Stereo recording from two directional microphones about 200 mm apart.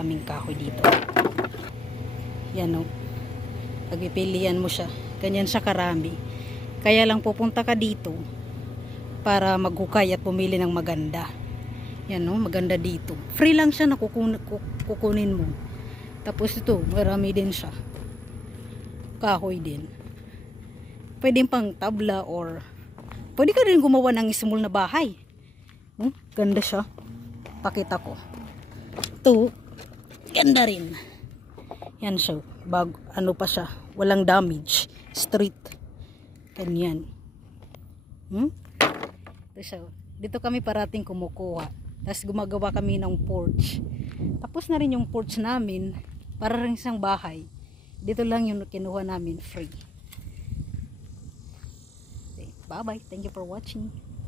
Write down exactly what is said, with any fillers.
aming kahoy dito. Yan o. Pagpipilian mo siya. Ganyan siya karami. Kaya lang pupunta ka dito para maghukay at pumili ng maganda. Yan o. Maganda dito. Free lang siya na kukun kukunin mo. Tapos ito. Marami din siya. Kahoy din. Pwede pang tabla or pwede ka rin gumawa ng small na bahay. Hmm? Ganda siya. Pakita ko. Ito. Ganda rin. Yan siya. Bag, ano pa siya. Walang damage. Street. Ganyan. Hmm? Ito siya. Dito kami parating kumukuha. Tapos gumagawa kami ng porch. Tapos na rin yung porch namin. Para rin isang bahay. Dito lang yung kinuha namin free. Okay, bye bye. Thank you for watching.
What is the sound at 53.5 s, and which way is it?
Speech, centre (ahead or behind).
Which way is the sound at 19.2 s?
5° right (ahead or behind).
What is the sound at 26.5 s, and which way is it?
A woman's voice, 10° left (ahead or behind).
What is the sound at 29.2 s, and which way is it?
A woman's voice, 35° left (ahead or behind).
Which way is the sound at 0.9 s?
30° left (ahead or behind).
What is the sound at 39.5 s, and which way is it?
Speech, 5° right (ahead or behind).